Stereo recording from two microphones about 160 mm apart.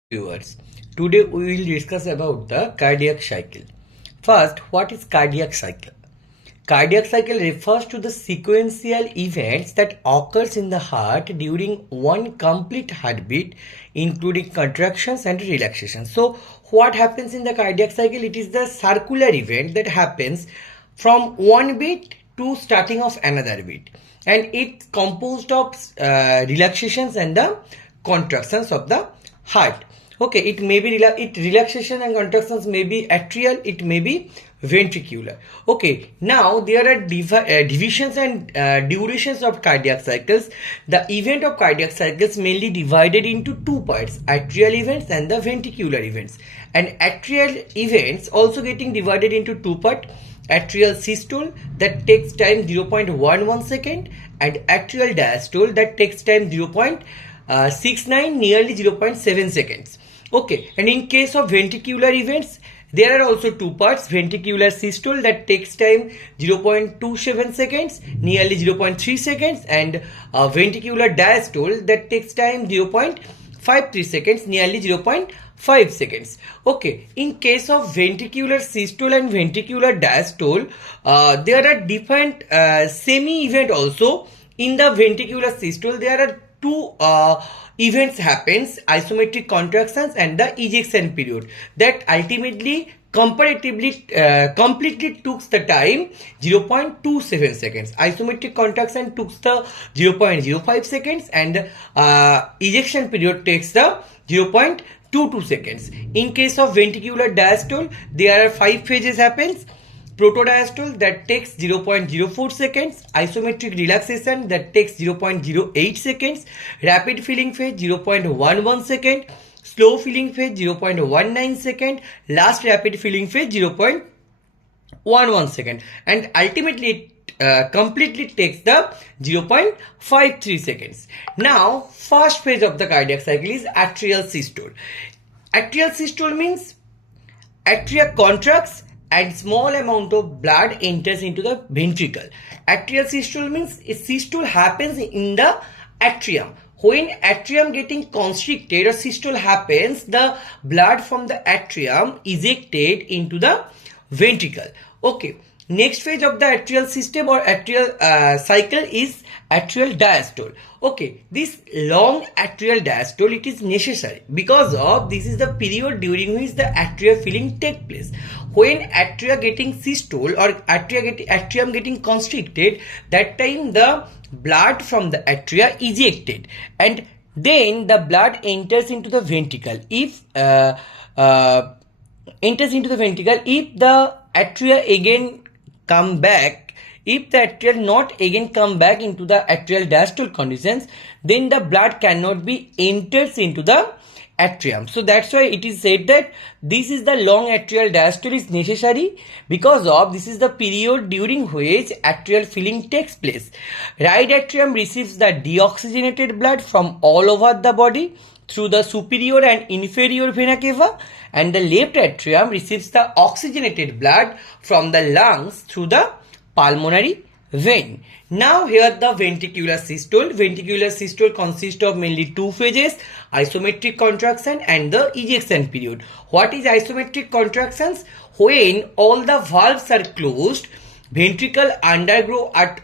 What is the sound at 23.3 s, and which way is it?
Speech, 55° left (ahead or behind).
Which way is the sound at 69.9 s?
50° left (ahead or behind).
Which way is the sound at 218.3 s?
50° left (ahead or behind).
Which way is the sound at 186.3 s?
45° left (ahead or behind).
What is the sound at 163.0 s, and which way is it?
Speech, 45° left (ahead or behind).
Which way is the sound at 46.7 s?
50° left (ahead or behind).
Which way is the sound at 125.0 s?
45° left (ahead or behind).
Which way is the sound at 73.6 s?
60° left (ahead or behind).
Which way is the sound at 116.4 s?
50° left (ahead or behind).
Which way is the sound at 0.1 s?
45° left (ahead or behind).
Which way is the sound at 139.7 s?
50° left (ahead or behind).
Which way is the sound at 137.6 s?
50° left (ahead or behind).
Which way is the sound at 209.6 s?
35° left (ahead or behind).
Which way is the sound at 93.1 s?
55° left (ahead or behind).